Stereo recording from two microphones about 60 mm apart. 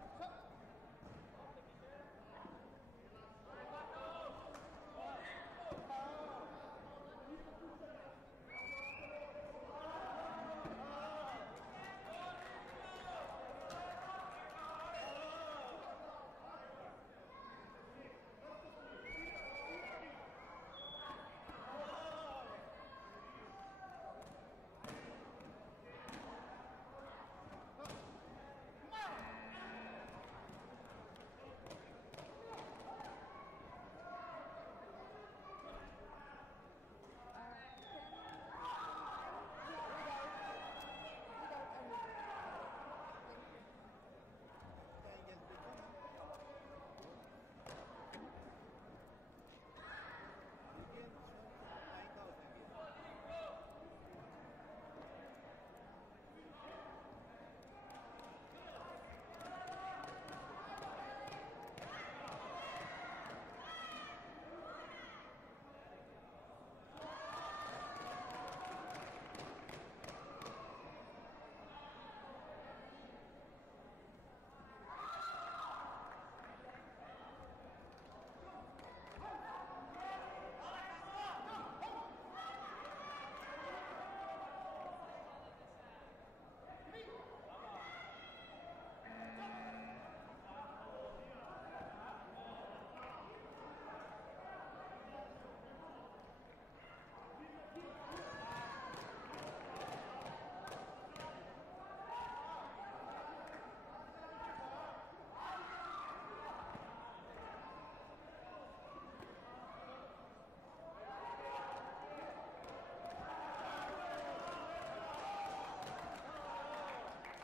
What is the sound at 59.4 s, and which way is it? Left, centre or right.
Basketball bounce, left.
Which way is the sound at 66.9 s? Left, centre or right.
Left.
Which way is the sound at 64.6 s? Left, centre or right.
Left.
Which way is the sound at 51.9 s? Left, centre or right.
Right.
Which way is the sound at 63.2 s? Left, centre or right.
Left.